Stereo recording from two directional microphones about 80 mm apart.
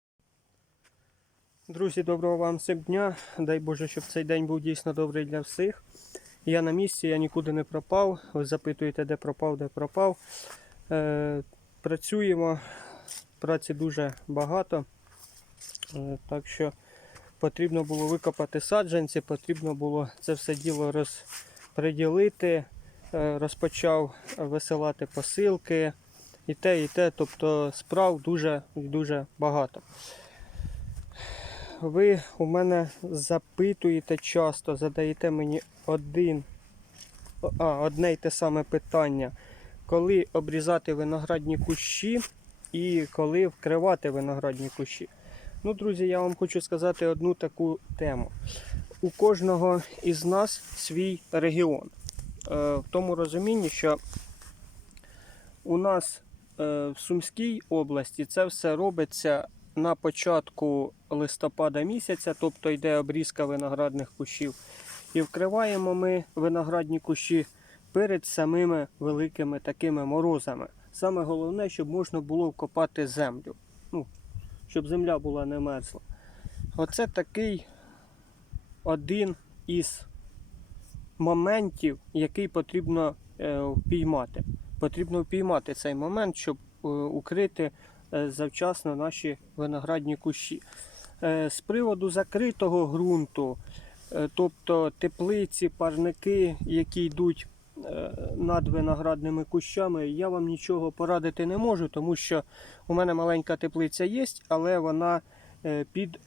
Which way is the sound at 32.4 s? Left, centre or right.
Left.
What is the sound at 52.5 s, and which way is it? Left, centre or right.
Speech, centre.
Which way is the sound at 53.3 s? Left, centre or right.
Left.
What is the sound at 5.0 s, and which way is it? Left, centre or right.
Speech, centre.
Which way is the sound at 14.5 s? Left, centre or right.
Left.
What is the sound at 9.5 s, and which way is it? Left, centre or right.
Speech, left.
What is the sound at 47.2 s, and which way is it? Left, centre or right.
Speech, centre.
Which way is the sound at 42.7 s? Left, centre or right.
Left.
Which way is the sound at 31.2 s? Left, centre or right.
Centre.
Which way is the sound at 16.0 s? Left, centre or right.
Left.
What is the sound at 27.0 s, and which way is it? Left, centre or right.
Speech, centre.